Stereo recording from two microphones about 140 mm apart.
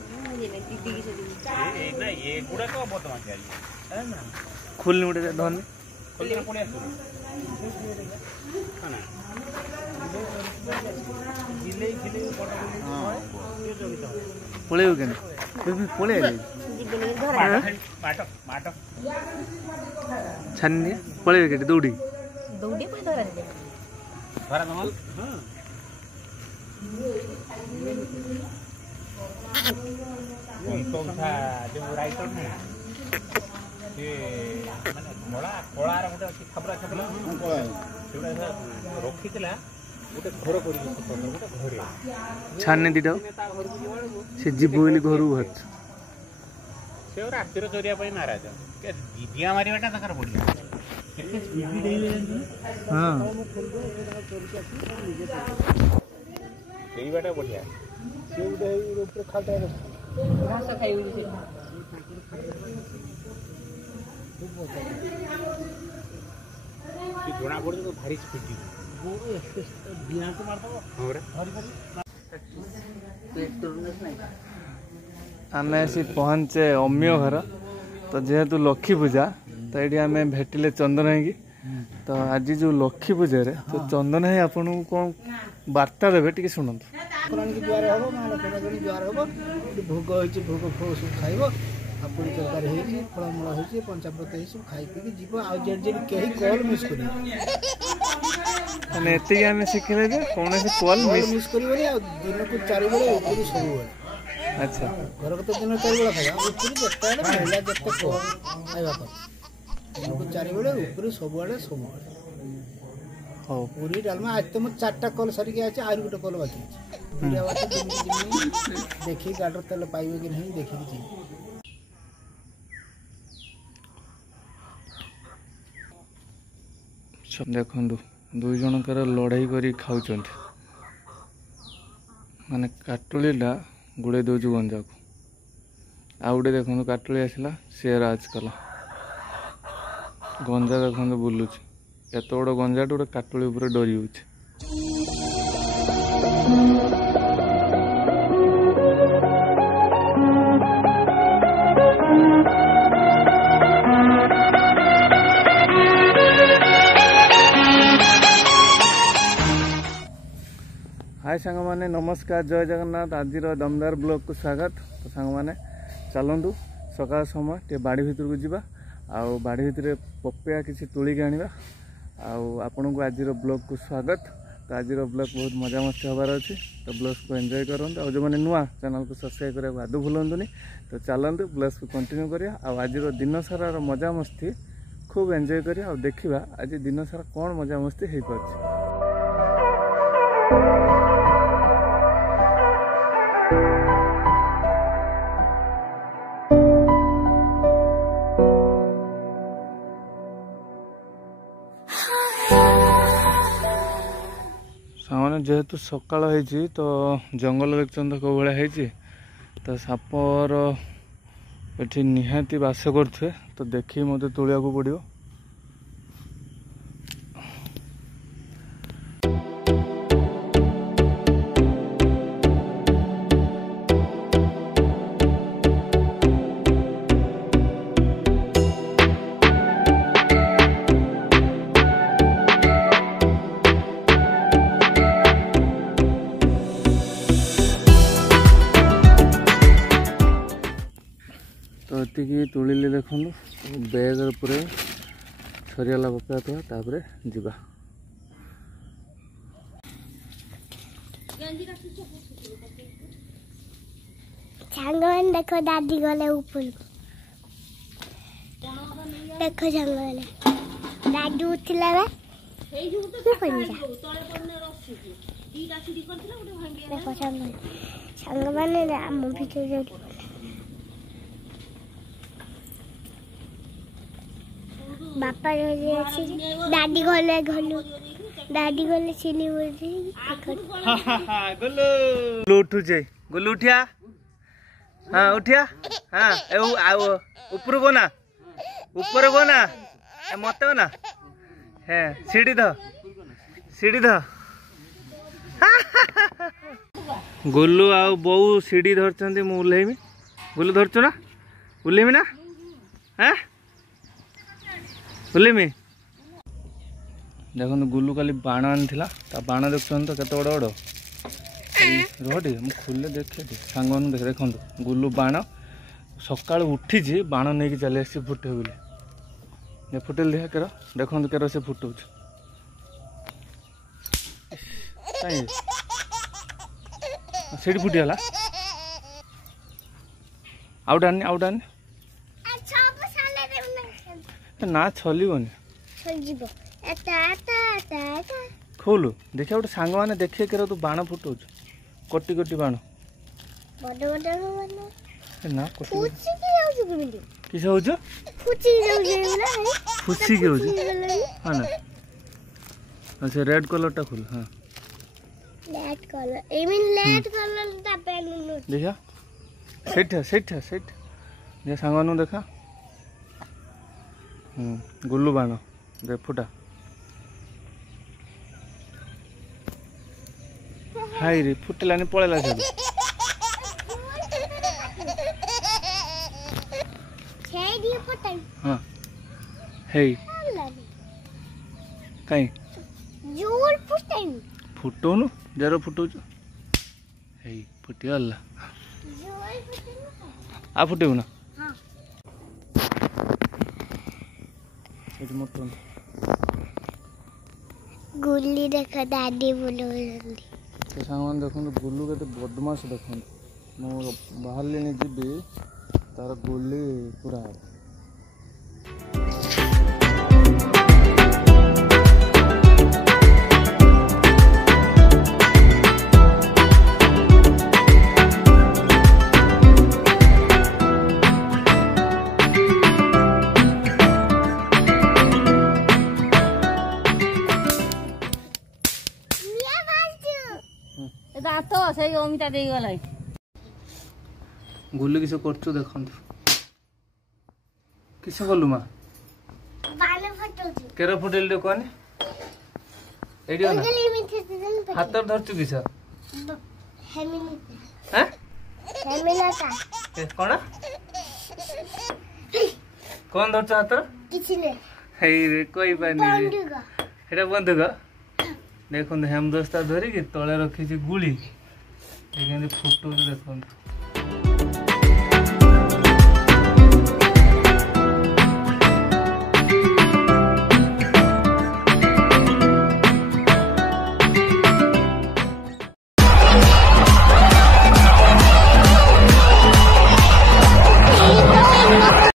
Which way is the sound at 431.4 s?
20° left (ahead or behind).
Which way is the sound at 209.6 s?
20° right (ahead or behind).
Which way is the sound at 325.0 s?
Centre (ahead or behind).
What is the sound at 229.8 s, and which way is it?
Music, centre (ahead or behind).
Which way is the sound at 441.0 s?
Centre (ahead or behind).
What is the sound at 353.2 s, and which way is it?
Speech, 15° right (ahead or behind).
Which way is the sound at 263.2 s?
10° right (ahead or behind).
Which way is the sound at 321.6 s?
15° right (ahead or behind).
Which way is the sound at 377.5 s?
50° right (ahead or behind).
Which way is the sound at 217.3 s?
30° right (ahead or behind).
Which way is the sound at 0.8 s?
50° left (ahead or behind).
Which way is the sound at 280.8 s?
10° right (ahead or behind).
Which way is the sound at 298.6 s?
20° right (ahead or behind).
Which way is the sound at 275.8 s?
15° left (ahead or behind).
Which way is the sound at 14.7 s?
5° right (ahead or behind).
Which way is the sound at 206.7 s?
20° right (ahead or behind).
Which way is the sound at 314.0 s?
15° right (ahead or behind).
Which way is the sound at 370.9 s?
10° right (ahead or behind).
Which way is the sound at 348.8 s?
Centre (ahead or behind).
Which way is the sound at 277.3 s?
Centre (ahead or behind).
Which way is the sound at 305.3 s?
20° right (ahead or behind).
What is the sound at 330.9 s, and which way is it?
Speech, 15° right (ahead or behind).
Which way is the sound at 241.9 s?
5° left (ahead or behind).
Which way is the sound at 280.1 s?
20° left (ahead or behind).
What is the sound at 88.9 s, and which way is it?
Speech, 35° right (ahead or behind).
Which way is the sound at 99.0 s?
20° right (ahead or behind).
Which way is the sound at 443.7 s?
65° right (ahead or behind).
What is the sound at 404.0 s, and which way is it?
Speech, 35° right (ahead or behind).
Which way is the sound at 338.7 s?
10° right (ahead or behind).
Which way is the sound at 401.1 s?
15° right (ahead or behind).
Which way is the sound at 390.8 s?
10° right (ahead or behind).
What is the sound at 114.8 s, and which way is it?
Speech, centre (ahead or behind).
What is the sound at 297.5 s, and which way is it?
Speech, 5° right (ahead or behind).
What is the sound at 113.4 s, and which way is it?
Speech, 20° right (ahead or behind).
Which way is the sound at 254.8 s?
Centre (ahead or behind).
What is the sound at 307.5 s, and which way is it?
Speech, 10° right (ahead or behind).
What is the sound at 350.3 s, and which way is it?
Speech, 20° right (ahead or behind).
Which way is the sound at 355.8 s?
80° right.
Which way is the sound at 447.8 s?
Centre (ahead or behind).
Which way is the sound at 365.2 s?
15° right (ahead or behind).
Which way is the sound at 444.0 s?
45° right (ahead or behind).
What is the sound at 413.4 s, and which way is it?
Music, centre (ahead or behind).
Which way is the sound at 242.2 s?
15° left (ahead or behind).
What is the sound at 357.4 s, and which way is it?
Child singing, 40° right (ahead or behind).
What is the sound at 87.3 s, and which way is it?
Speech, 45° right (ahead or behind).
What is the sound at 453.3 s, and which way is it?
Speech, centre (ahead or behind).